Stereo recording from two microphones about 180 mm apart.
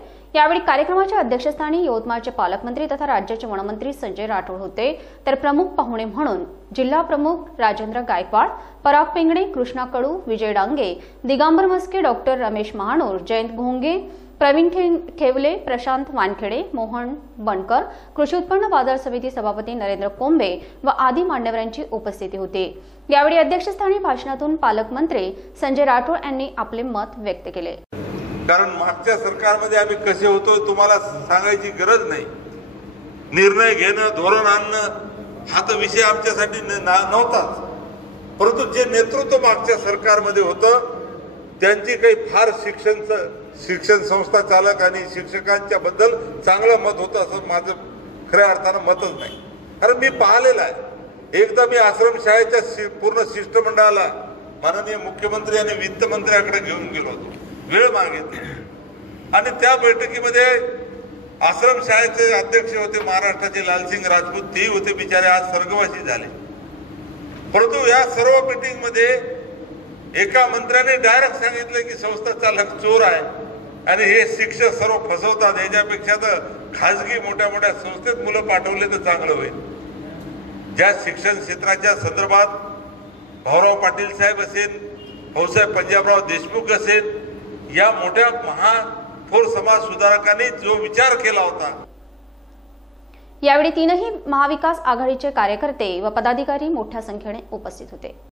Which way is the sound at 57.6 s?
65° right (ahead or behind).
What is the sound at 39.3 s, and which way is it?
A man's voice, 55° right (ahead or behind).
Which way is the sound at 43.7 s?
55° right (ahead or behind).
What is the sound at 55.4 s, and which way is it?
A man's voice, 50° right (ahead or behind).